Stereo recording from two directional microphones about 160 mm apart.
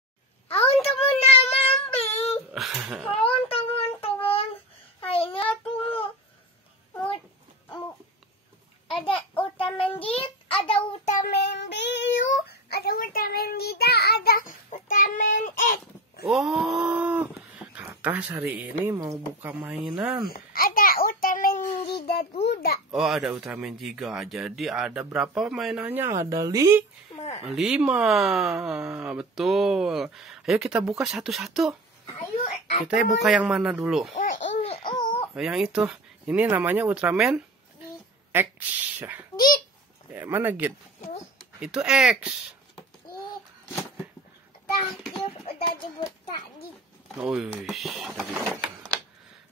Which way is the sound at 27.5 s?
5° right (ahead or behind).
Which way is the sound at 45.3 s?
35° left (ahead or behind).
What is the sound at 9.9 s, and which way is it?
Child singing, 35° left (ahead or behind).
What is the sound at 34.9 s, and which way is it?
Laughter, 30° left (ahead or behind).